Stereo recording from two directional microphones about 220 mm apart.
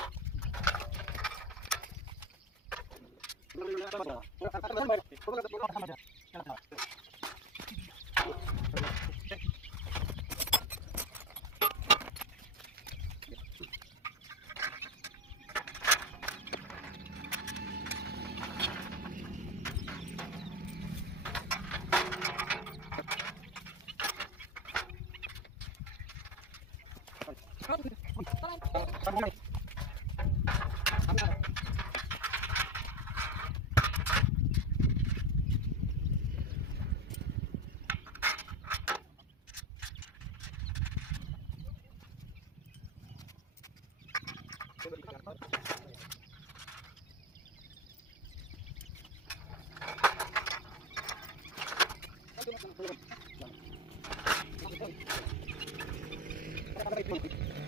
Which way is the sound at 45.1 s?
10° left (ahead or behind).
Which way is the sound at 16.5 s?
45° left (ahead or behind).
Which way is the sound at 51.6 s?
10° right (ahead or behind).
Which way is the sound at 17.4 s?
50° right (ahead or behind).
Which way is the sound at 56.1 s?
35° right (ahead or behind).